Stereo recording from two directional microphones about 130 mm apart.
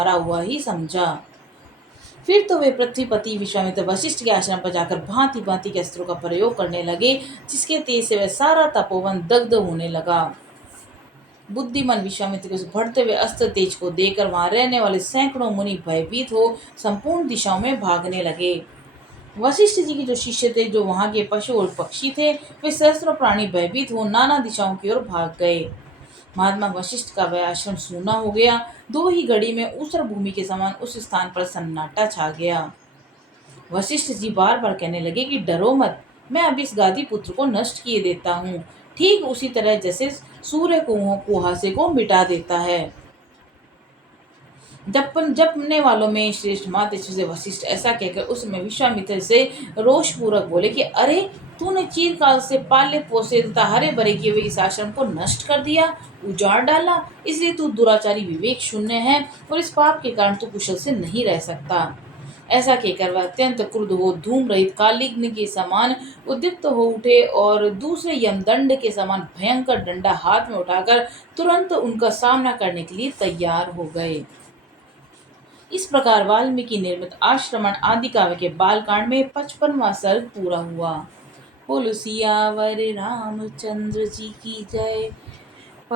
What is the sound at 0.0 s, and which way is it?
Speech, 45° right (ahead or behind).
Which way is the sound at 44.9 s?
45° right (ahead or behind).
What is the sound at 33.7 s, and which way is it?
A woman's voice, 45° right (ahead or behind).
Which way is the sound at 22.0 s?
40° right (ahead or behind).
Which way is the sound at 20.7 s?
40° right (ahead or behind).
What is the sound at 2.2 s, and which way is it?
Speech, 30° right (ahead or behind).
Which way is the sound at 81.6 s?
35° right (ahead or behind).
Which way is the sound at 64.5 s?
45° right (ahead or behind).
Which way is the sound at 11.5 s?
40° right (ahead or behind).